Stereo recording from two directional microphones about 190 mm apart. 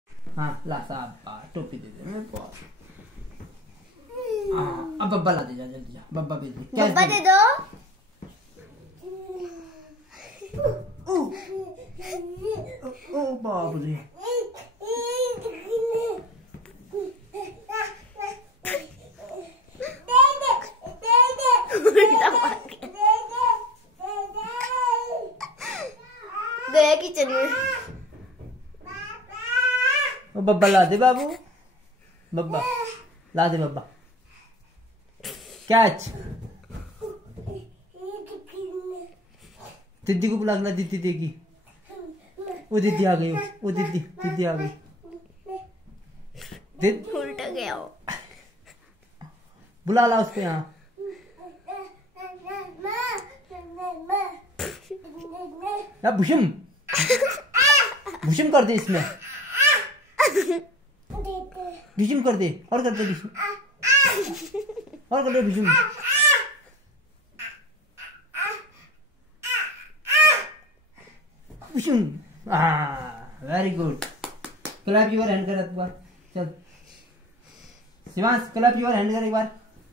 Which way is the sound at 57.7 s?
Centre (ahead or behind).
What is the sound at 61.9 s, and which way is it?
A woman's voice, 25° right (ahead or behind).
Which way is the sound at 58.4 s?
20° right (ahead or behind).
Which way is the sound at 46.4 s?
Centre (ahead or behind).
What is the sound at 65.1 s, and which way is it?
A woman's voice, 20° right (ahead or behind).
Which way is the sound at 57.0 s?
Centre (ahead or behind).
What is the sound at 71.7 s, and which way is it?
Speech, 15° right (ahead or behind).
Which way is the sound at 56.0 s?
20° right (ahead or behind).